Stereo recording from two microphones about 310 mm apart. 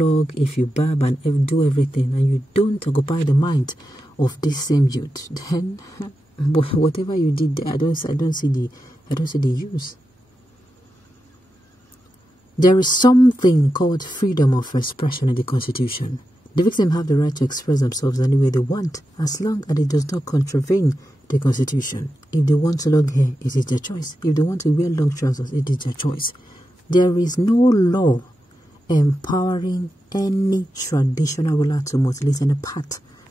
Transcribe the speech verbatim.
blog, if you barb and if do everything, and you don't occupy the mind of this same youth, then whatever you did there, I don't, I don't see the, I don't see the use. There is something called freedom of expression in the Constitution. The victims have the right to express themselves any way they want, as long as it does not contravene the Constitution. If they want long hair, it is their choice. If they want to wear long trousers, it is their choice. There is no law empowering any traditional ruler to mutilate any part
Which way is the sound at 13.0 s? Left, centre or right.
Centre.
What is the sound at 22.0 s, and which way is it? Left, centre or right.
Speech, centre.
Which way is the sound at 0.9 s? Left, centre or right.
Centre.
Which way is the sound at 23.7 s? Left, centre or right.
Centre.